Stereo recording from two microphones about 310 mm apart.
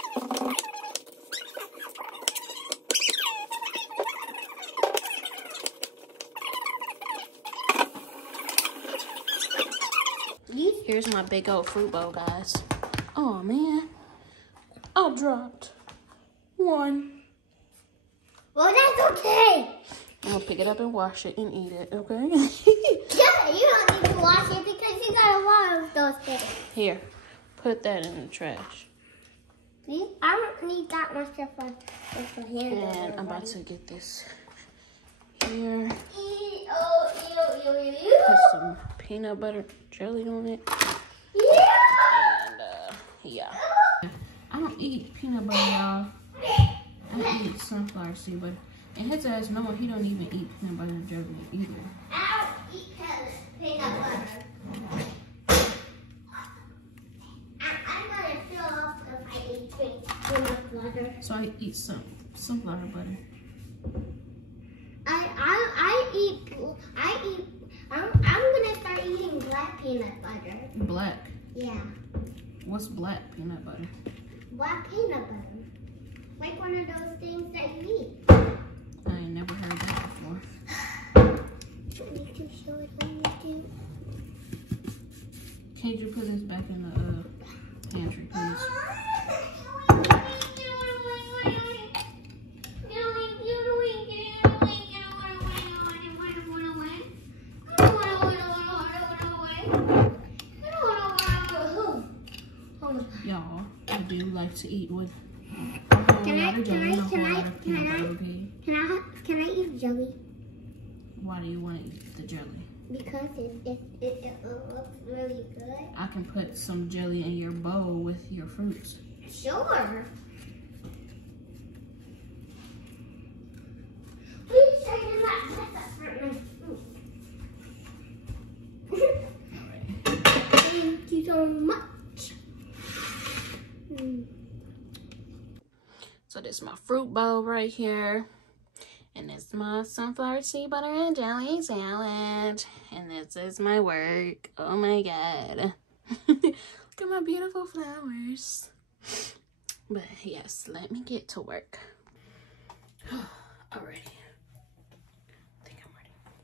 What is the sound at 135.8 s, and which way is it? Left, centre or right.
Speech, centre.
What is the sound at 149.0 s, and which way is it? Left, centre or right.
Speech, right.